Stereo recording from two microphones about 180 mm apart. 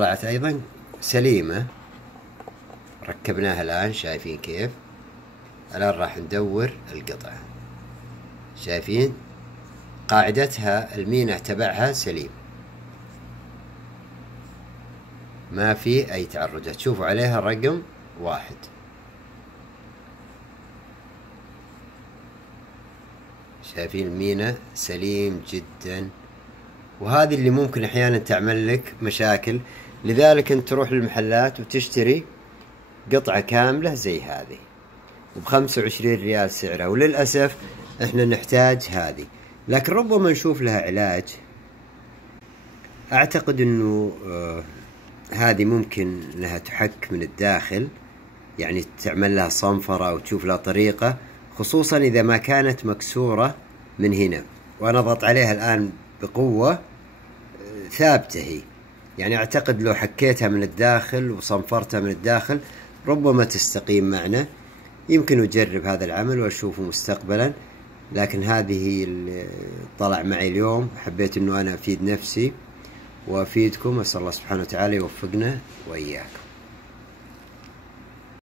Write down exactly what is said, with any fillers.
طلعت أيضا سليمة، ركبناها الآن شايفين كيف. الآن راح ندور القطعة، شايفين قاعدتها المينع تبعها سليم، ما في أي تعرجات. شوفوا عليها رقم واحد. شايفين المينا سليم جدا، وهذه اللي ممكن أحيانا تعمل لك مشاكل. لذلك أنت تروح للمحلات وتشتري قطعة كاملة زي هذه وبخمسة وعشرين ريال سعرها، وللأسف احنا نحتاج هذه، لكن ربما نشوف لها علاج. أعتقد أنه آه هذه ممكن لها تحك من الداخل، يعني تعمل لها صنفرة أو تشوف لها طريقة، خصوصا إذا ما كانت مكسورة من هنا. وأنا أضغط عليها الآن بقوة ثابتة هي، يعني أعتقد لو حكيتها من الداخل وصنفرتها من الداخل ربما تستقيم معنا. يمكن أجرب هذا العمل وأشوفه مستقبلا، لكن هذه هي اللي طلع معي اليوم. حبيت أنه أنا أفيد نفسي وأفيدكم. أسأل الله سبحانه وتعالى يوفقنا وإياكم.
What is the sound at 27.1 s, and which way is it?
Speech, 5° right (ahead or behind).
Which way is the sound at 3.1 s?
10° right (ahead or behind).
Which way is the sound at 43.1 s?
15° right (ahead or behind).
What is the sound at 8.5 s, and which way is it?
Speech, 5° right (ahead or behind).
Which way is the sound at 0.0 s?
10° right (ahead or behind).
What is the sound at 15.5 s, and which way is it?
Speech, 5° right (ahead or behind).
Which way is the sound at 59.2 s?
15° right (ahead or behind).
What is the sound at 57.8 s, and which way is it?
Speech, 15° right (ahead or behind).